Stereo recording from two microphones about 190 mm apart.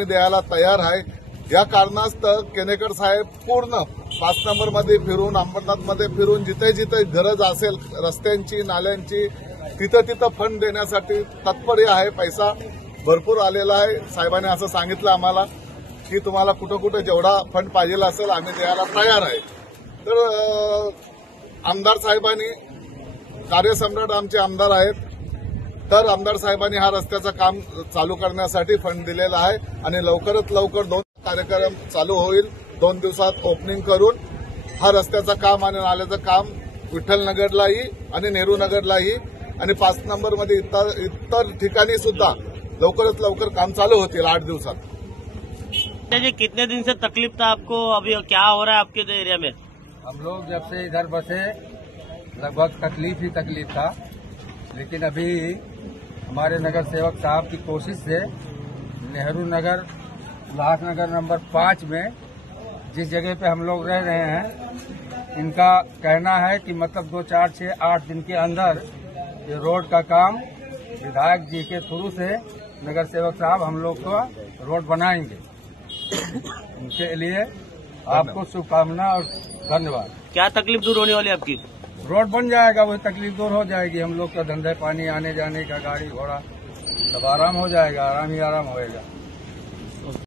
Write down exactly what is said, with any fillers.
द्यायला तयार आहे। या कारणास्तव केनेकर साहेब पूर्ण पाच नंबरमध्ये फिरून अंबरनाथमध्ये फिरून जिथे जिथे गरज असेल रस्त्यांची नाल्यांची तिथं तिथं फंड देण्यासाठी तत्पर आहे। पैसा भरपूर आलेला आहे। साहेबांनी असं सांगितलं आम्हाला की तुम्हाला कुठं कुठं जेवढा फंड पाहिजे असेल आम्ही द्यायला तयार आहे। तर आमदार साहेबांनी कार्यसम्राट आमचे आमदार आहेत, तर आमदार साहेबांनी हा रस्त्याचं काम चालू करण्यासाठी फंड दिलेला आहे आणि लवकरात लवकर दोन कार्यक्रम चालू होईल। दोन दिवसात ओपनिंग करून हा रस्त्याचं काम आणि नाल्याचं काम विठ्ठलनगरलाही आणि नेहरू नगरलाही आणि पाच नंबरमध्ये इतर इतर ठिकाणी सुद्धा लवकरात लवकर काम चालू होतील आठ दिवसात। कितने दिन से तकलीफ था आपको, अभी क्या हो रहा है आपके एरिया में? हम लोग जब से इधर बसे लगभग तकलीफ ही तकलीफ था, लेकिन अभी हमारे नगर सेवक साहब की कोशिश से नेहरू नगर उल्लासनगर नंबर पाँच में जिस जगह पे हम लोग रह रहे हैं, इनका कहना है कि मतलब दो चार छह आठ दिन के अंदर ये रोड का काम विधायक जी के थ्रू से नगर सेवक साहब हम लोग को रोड बनाएंगे। उनके लिए आपको शुभकामना और धन्यवाद। क्या तकलीफ दूर होने वाली आपकी? रोड बन जाएगा, वही तकलीफ दूर हो जाएगी। हम लोग का धंधे पानी आने जाने का गाड़ी घोड़ा सब आराम हो जाएगा, आराम ही आराम होएगा।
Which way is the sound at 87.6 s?
15° left (ahead or behind).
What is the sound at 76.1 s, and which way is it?
Speech, 5° left (ahead or behind).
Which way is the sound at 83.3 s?
Centre (ahead or behind).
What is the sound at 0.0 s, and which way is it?
Speech, 15° left (ahead or behind).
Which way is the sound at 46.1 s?
10° left (ahead or behind).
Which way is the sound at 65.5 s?
10° left (ahead or behind).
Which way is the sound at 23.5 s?
10° left (ahead or behind).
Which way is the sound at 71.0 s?
5° left (ahead or behind).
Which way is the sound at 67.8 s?
10° left (ahead or behind).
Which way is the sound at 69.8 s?
15° left (ahead or behind).